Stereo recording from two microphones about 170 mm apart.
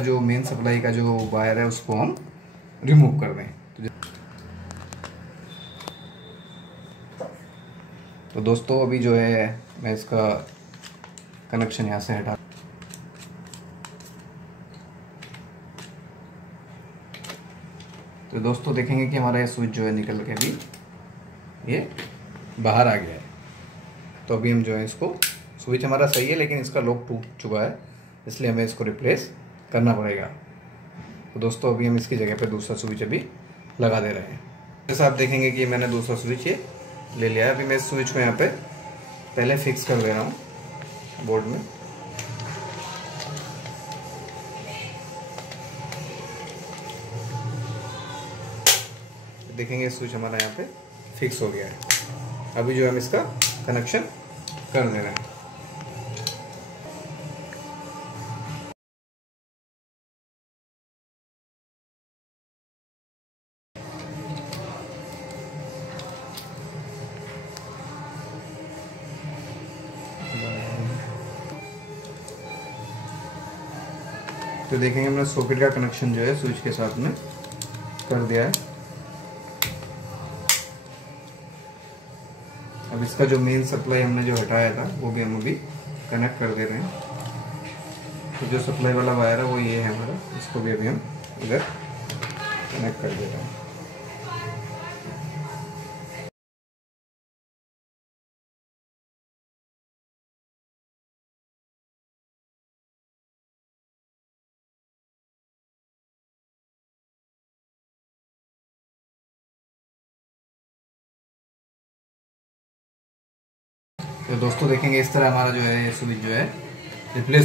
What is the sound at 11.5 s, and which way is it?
Speech, 50° right (ahead or behind).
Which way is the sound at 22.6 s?
55° right (ahead or behind).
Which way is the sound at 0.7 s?
65° right (ahead or behind).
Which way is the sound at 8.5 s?
50° right (ahead or behind).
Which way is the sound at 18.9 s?
55° right (ahead or behind).